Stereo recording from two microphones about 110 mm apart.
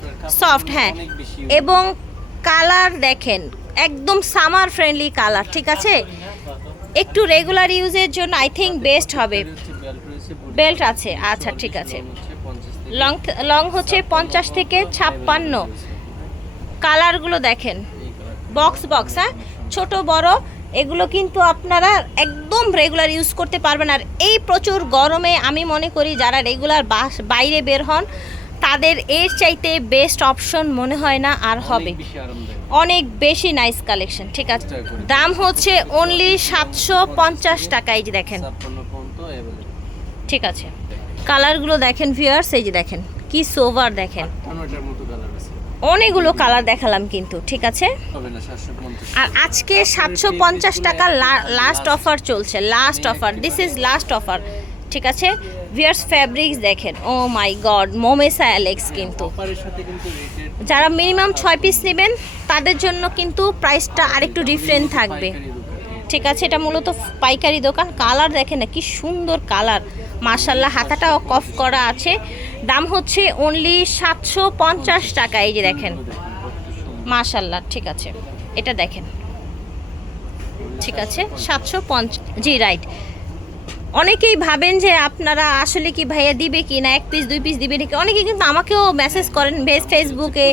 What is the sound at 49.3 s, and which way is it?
A woman's voice, 25° right (ahead or behind).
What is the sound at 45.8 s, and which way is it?
Speech, 10° right (ahead or behind).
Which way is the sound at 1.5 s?
20° right (ahead or behind).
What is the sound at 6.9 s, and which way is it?
Speech, 5° right (ahead or behind).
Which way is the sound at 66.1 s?
10° right (ahead or behind).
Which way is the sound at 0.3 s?
Centre (ahead or behind).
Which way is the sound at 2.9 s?
10° right (ahead or behind).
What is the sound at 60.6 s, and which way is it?
Speech, 15° right (ahead or behind).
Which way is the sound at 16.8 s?
5° right (ahead or behind).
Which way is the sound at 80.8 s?
10° right (ahead or behind).